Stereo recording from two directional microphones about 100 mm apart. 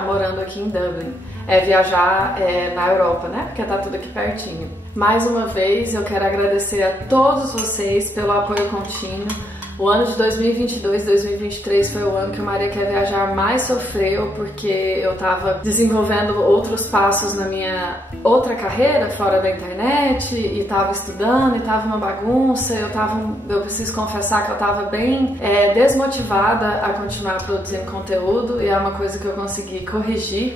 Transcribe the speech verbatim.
morando aqui em Dublin, é viajar é, na Europa, né? Porque tá tudo aqui pertinho. Mais uma vez, eu quero agradecer a todos vocês pelo apoio contínuo. O ano de dois mil e vinte e dois, dois mil e vinte e três foi o ano que o Maria Quer Viajar mais sofreu, porque eu tava desenvolvendo outros passos na minha outra carreira fora da internet e tava estudando e tava uma bagunça. Eu tava, eu preciso confessar que eu tava bem é, desmotivada a continuar produzindo conteúdo, e é uma coisa que eu consegui corrigir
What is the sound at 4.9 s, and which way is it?
A woman's voice, 15° left (ahead or behind).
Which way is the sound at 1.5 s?
15° left (ahead or behind).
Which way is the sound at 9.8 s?
15° left (ahead or behind).